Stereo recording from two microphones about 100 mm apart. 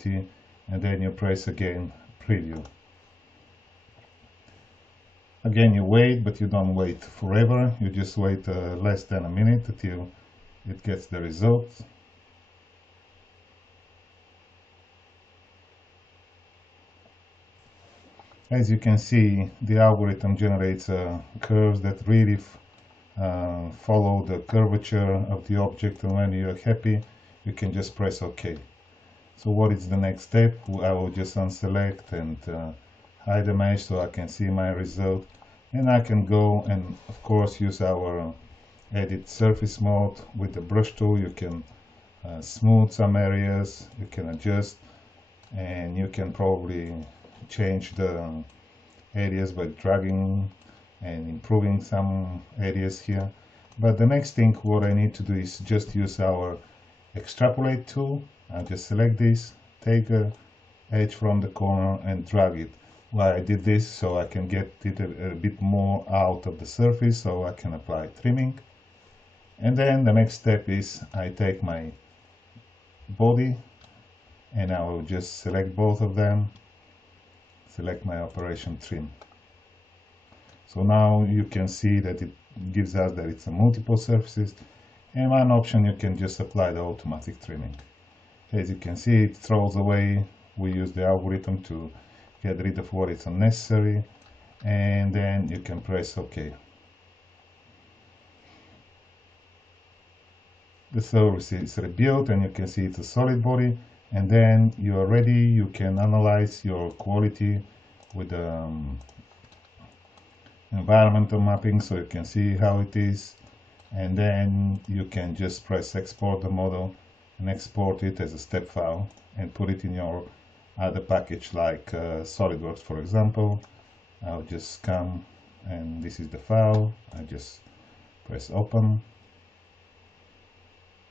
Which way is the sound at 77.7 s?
10° left (ahead or behind).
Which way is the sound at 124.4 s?
5° left (ahead or behind).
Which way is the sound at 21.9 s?
10° left (ahead or behind).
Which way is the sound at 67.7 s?
15° left (ahead or behind).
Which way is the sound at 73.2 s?
5° left (ahead or behind).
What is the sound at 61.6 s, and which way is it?
Speech, 20° left (ahead or behind).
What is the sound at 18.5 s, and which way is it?
Speech, 5° left (ahead or behind).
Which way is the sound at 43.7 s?
5° left (ahead or behind).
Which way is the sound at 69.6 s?
10° left (ahead or behind).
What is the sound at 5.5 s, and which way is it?
Speech, 10° left (ahead or behind).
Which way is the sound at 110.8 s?
10° left (ahead or behind).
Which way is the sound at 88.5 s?
5° left (ahead or behind).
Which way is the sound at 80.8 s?
10° left (ahead or behind).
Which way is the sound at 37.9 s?
15° left (ahead or behind).